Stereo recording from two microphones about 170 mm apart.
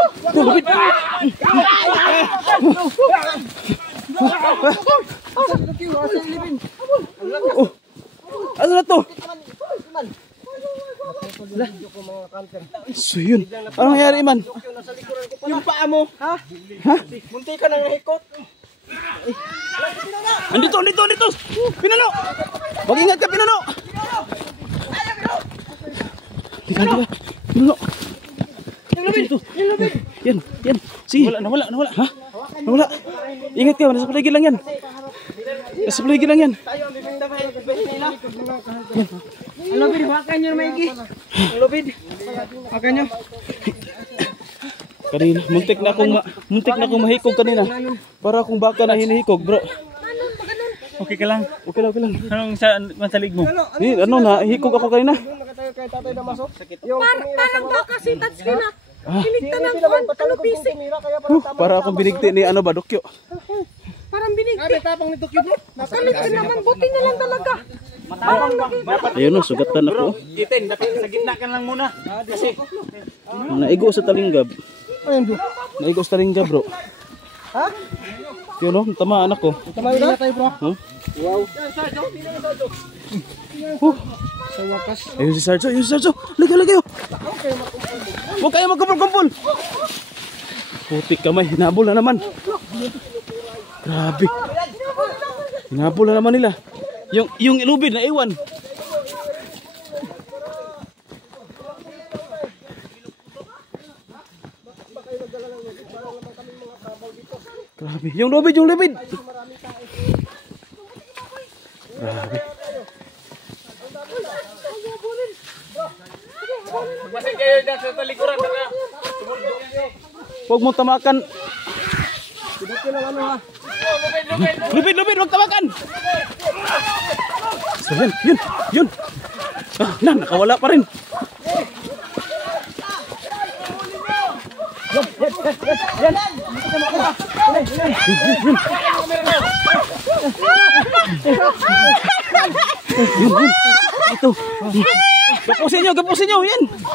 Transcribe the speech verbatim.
Oh, ano na to? So yun, anong nangyari man? Yung paa mo, ha? Ha? Munti ka nang nahikot. Andito, andito, andito! Pinano! Mag-ingat ka, Pinano! Tika, tika, Pinano! Yan, yan, sige. Nawala, nawala, nawala. Ha? Nawala. Ingat ka, nasa paligid lang yan. Nasa paligid lang yan. Ang lubid, hawakan nyo na maigi. Ang lubid, hawakan nyo. Kanina, muntik na akong, muntik na akong mahikog kanina. Para akong baka na hinihikog, bro. Okay ka lang? Okay lang, okay lang. Anong sa, mansalig mo? Eh, ano na, hikog ako kanina. Parang baka si Tatsuki na. Binigta ng ano pisik. Para akong binigti ni ano ba, Dokyo? Parang binigti. Ay, tapang ni Dokyo bro. Kalit naman, buti na lang talaga. Ayun o, sugatan ako. Itin, sa gitna ka lang muna. Kasi naigo sa talinggab. Naigo sa talinggab bro. Ha? Yun o, tamaan ako. Tamaan na tayo bro. Wow. Sa wakas. Ayun si Sarjo, ayun si Sarjo. Lagi, lagi o. Huwag kayo magkumpul-kumpul. Putik kamay, hinabol na naman. Grabe. Hinabol na naman nila. Yung yung ilubid na iwan. Grabe. Yung lubid, yung lubid. Grabe. Magmasig kayo dyan sa talikuran. Huwag mo tamakan. Lubid, lubid, huwag tamakan. So, yun, yun, yun. Ah, na, nakawala pa rin. Yan, yan, yan, yan. Yun, yun. Ito. Gapusin nyo, gapusin nyo, yan.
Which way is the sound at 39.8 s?
90° left.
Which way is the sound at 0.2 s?
50° left (ahead or behind).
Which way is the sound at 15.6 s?
40° left (ahead or behind).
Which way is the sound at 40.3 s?
75° left (ahead or behind).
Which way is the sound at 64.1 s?
90° left.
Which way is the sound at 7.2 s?
15° left (ahead or behind).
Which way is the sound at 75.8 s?
20° left (ahead or behind).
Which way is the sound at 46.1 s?
65° left (ahead or behind).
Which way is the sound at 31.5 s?
30° left (ahead or behind).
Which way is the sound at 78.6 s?
25° left (ahead or behind).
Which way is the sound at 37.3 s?
30° left (ahead or behind).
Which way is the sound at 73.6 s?
15° left (ahead or behind).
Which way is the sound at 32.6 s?
15° left (ahead or behind).